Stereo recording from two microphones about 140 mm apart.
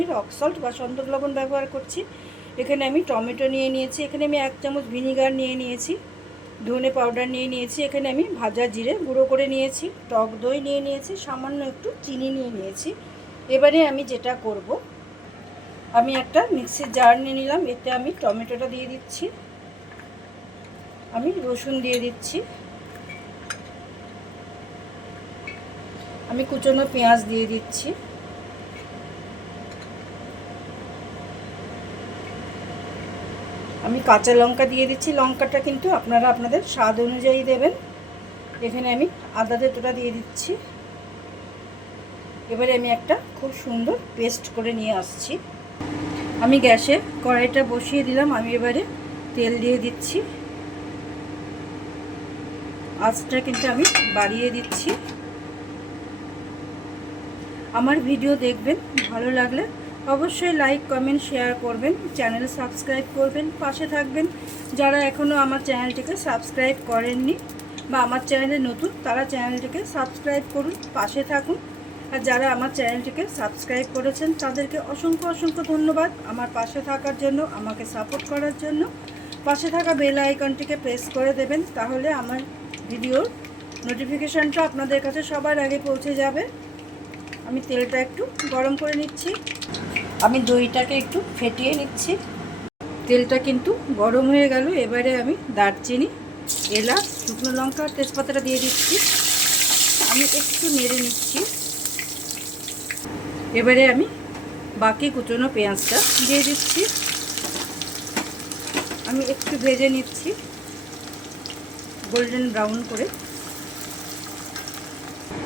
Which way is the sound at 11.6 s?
15° right (ahead or behind).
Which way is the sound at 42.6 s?
20° right (ahead or behind).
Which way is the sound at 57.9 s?
10° right (ahead or behind).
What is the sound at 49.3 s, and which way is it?
Speech, 15° right (ahead or behind).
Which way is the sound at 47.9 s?
15° right (ahead or behind).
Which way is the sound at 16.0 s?
10° right (ahead or behind).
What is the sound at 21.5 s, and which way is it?
Speech, 20° right (ahead or behind).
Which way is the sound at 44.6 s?
5° right (ahead or behind).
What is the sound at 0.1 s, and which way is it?
A woman's voice, 10° right (ahead or behind).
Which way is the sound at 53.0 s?
10° right (ahead or behind).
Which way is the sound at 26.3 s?
30° right (ahead or behind).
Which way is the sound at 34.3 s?
20° right (ahead or behind).